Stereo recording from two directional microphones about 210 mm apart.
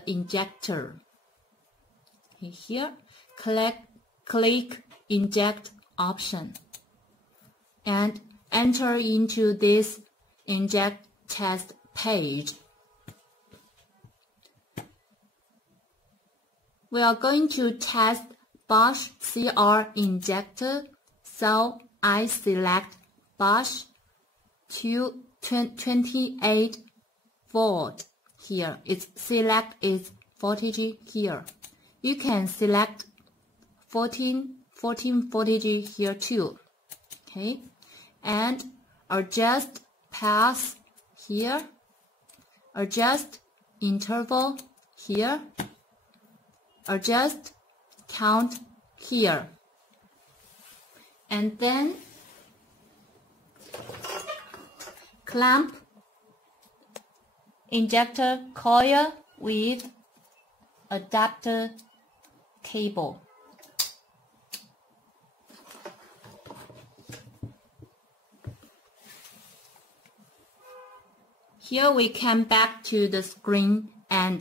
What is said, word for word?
injector. Okay, here, click, click inject option and enter into this inject test page. We are going to test Bosch C R injector, so I select Bosch to twenty-eight volt here. Its select its voltage here. You can select fourteen, fourteen voltage here too. Okay, and adjust path here, adjust interval here, adjust count here, and then clamp injector coil with adapter cable. Here we come back to the screen and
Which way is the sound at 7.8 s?
20° left (ahead or behind).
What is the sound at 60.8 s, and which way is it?
Speech, 15° left (ahead or behind).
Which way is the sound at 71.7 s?
25° left (ahead or behind).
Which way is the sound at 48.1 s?
15° left (ahead or behind).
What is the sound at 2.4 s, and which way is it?
Speech, 25° left (ahead or behind).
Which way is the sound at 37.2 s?
15° left (ahead or behind).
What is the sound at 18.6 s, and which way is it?
Speech, 20° left (ahead or behind).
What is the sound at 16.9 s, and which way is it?
A woman's voice, 20° left (ahead or behind).